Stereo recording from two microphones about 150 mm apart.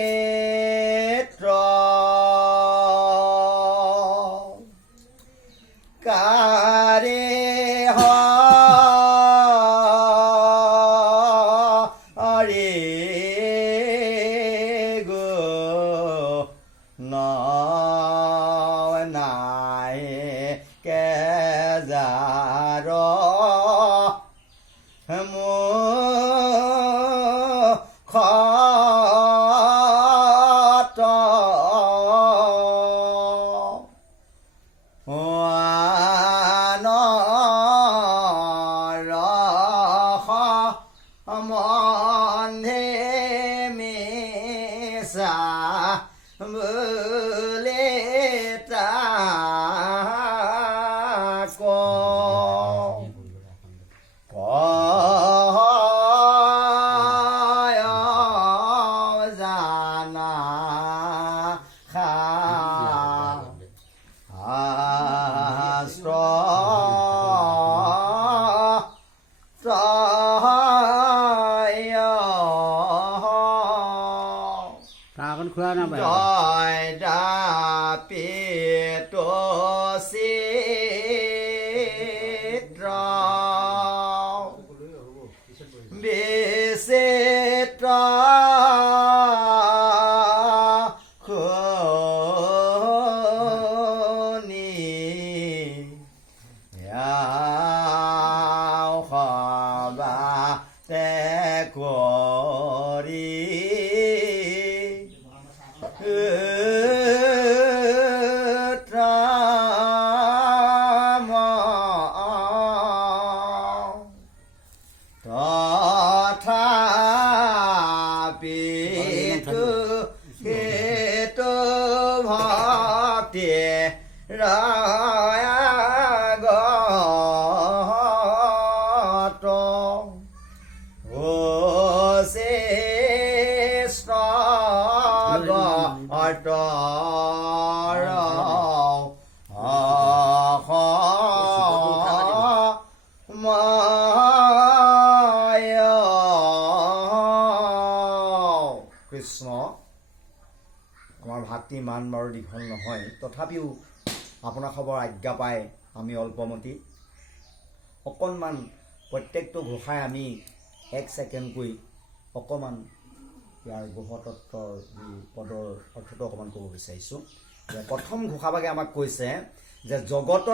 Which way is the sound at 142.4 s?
20° left (ahead or behind).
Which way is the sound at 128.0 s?
20° right (ahead or behind).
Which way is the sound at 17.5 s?
20° left (ahead or behind).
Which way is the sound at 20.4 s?
25° left (ahead or behind).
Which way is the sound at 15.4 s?
20° left (ahead or behind).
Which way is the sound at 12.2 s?
20° left (ahead or behind).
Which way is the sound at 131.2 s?
20° right (ahead or behind).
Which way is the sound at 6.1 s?
20° left (ahead or behind).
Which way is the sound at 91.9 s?
25° left (ahead or behind).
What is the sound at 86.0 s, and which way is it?
Male singing, 15° left (ahead or behind).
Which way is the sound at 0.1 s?
20° left (ahead or behind).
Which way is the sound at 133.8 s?
10° right (ahead or behind).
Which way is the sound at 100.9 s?
20° left (ahead or behind).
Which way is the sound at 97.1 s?
30° left (ahead or behind).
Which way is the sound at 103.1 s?
20° left (ahead or behind).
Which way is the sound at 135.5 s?
10° right (ahead or behind).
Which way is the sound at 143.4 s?
25° left (ahead or behind).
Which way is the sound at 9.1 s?
20° left (ahead or behind).